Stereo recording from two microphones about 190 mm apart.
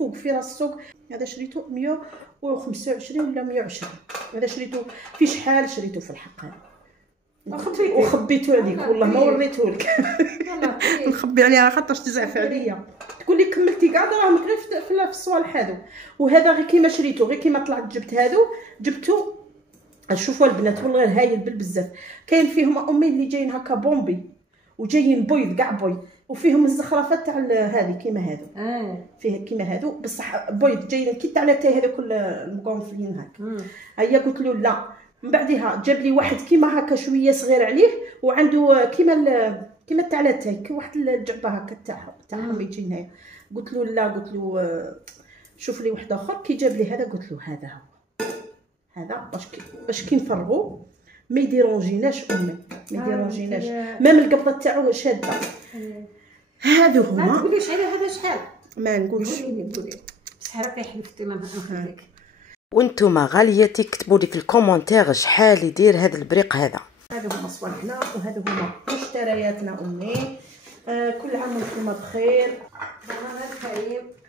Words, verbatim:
فوق في راس السوق. هذا شريته مية وخمسة وعشرين ولا مية وعشرين. هذا شريته في شحال شريته في الحق وخبيته عليك والله ما وريته لك. نخبي عليها خاطرش تزعف عليا تقول لي كملتي كاع دراهمك غير في الصوالح هادو. وهذا غير كيما شريته غير كيما طلعت جبت هادو جبتو. شوفوا البنات والله هايل بزاف. كاين فيهم امي اللي جايين هكا بومبي وجايين بيض كاع بيض وفيهم الزخرفات تاع هذه كيما هادو اه فيه كيما هادو بصح بيض جايين كي تاع تاي هذوك المقونفلين هكا. هيا قلت له لا. من بعدها جاب لي واحد كيما هكا شويه صغير عليه وعنده كيما كيما تاع لاتاي كي واحد الجعبه هكا تاعها تاعهم يجي هنايا. قلت له لا. قلت له شوف لي واحد اخر. كي جاب لي هذا قلت له هذا هو هذا باش كي باش كي نفرغوا ما يديرونجيناش امي ما يديرونجيناش مام القبضه تاعو شاده. هادو هما. ما تقوليش على هذا شحال ما نقولش بصح راكي حلفتي ما نخليك. وانتوما غالياتي كتبوا لي في الكومونتير شحال يدير هذا البريق هذا. هادو هما صوالحنا وهادو هما مشترياتنا امي. آه كل عام وانتم بخير. رمضان كريم.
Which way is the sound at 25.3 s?
40° right (ahead or behind).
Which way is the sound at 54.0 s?
40° right (ahead or behind).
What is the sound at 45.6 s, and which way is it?
A woman's voice, 40° right (ahead or behind).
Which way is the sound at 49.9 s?
45° right (ahead or behind).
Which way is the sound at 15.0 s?
35° right (ahead or behind).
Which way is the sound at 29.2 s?
40° right (ahead or behind).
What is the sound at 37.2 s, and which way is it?
A woman's voice, 40° right (ahead or behind).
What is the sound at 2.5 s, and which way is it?
A woman's voice, 35° right (ahead or behind).